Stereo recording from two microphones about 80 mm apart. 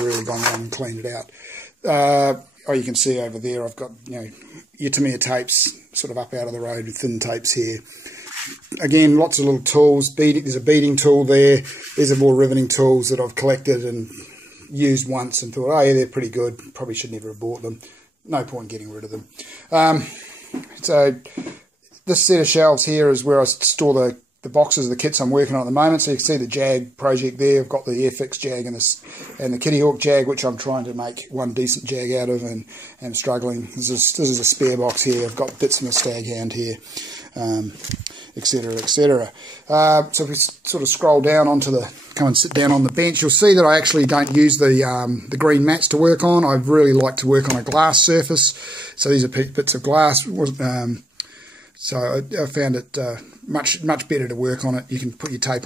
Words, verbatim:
really gone around and cleaned it out. Uh, oh, you can see over there I've got, you know, your Tamiya tapes sort of up out of the road with thin tapes here. Again, lots of little tools. Beading, there's a beading tool there. These are more riveting tools that I've collected and used once and thought, oh yeah, they're pretty good. Probably should never have bought them. No point getting rid of them. Um, so this set of shelves here is where I store the, the boxes of the kits I'm working on at the moment. So you can see the Jag project there. I've got the Airfix Jag and, this, and the Kitty Hawk Jag, which I'm trying to make one decent Jag out of, and am struggling. This is, this is a spare box here. I've got bits from the Stag Hound here. Um, etc, et cetera. Uh, so if we sort of scroll down onto the, come and sit down on the bench, you'll see that I actually don't use the um, the green mats to work on. I really like to work on a glass surface. So these are bits of glass. Um, so I, I found it uh, much much better to work on it. You can put your tape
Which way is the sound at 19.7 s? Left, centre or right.
Centre.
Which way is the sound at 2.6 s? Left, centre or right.
Centre.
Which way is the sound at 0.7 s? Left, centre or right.
Right.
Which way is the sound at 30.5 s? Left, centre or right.
Right.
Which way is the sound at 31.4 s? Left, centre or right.
Right.